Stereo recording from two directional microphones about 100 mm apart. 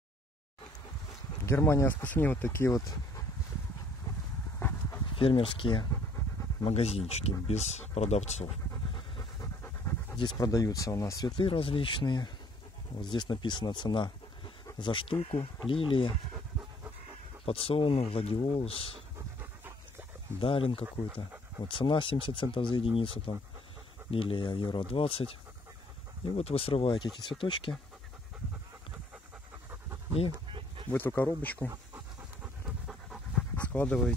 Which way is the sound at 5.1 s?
60° left (ahead or behind).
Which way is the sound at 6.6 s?
90° left.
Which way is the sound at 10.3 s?
35° left (ahead or behind).